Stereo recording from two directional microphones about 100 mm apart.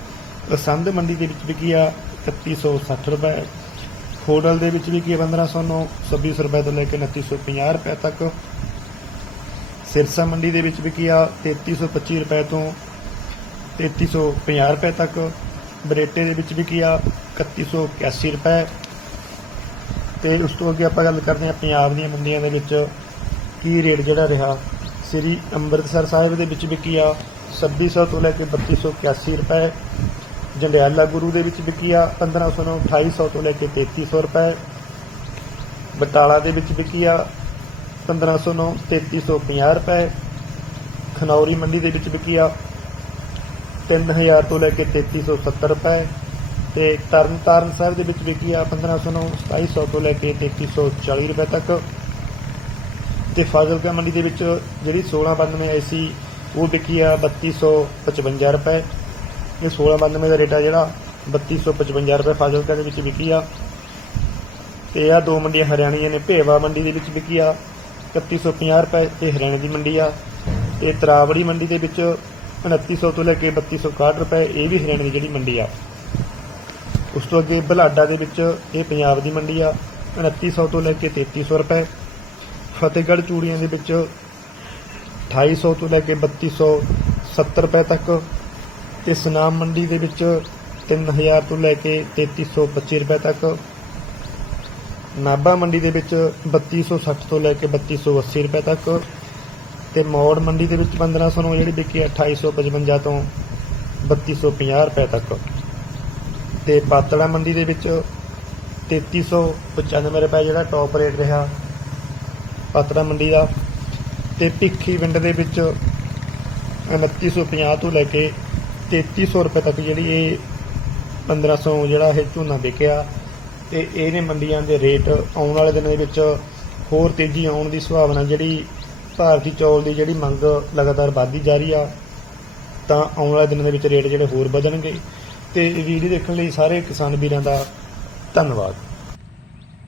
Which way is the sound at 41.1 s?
45° left (ahead or behind).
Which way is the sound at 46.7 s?
55° left (ahead or behind).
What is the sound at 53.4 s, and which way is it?
A man's voice, 50° left (ahead or behind).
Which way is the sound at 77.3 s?
60° left (ahead or behind).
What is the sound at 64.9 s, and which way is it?
A man's voice, 55° left (ahead or behind).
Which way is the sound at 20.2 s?
45° left (ahead or behind).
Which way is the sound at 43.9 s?
45° left (ahead or behind).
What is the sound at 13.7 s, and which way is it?
Speech, 65° left (ahead or behind).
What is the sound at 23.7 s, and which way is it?
A man's voice, 45° left (ahead or behind).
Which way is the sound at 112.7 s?
60° left (ahead or behind).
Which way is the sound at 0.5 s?
55° left (ahead or behind).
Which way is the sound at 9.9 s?
60° left (ahead or behind).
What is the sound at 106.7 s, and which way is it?
A man's voice, 55° left (ahead or behind).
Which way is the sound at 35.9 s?
45° left (ahead or behind).